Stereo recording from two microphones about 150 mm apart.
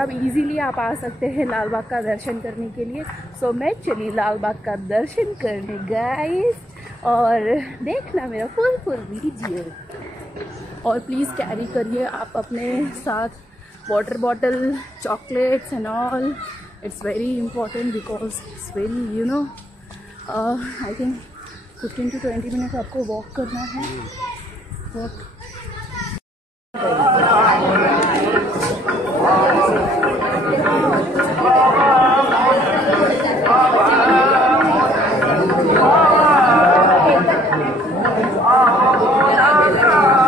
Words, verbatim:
अब इजीली आप आ सकते हैं लाल बाग का दर्शन करने के लिए। सो मैं चली लाल बाग का दर्शन करने गाइस, और देखना मेरा फुल फुल वीडियो। और प्लीज़ कैरी करिए आप अपने साथ water bottle, chocolates and all. It's very important because it's very you know I think fifteen to twenty minute आपको वॉक करना है। वॉक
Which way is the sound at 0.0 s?
Centre (ahead or behind).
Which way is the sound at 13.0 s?
15° left (ahead or behind).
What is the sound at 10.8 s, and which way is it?
A woman's voice, 5° left (ahead or behind).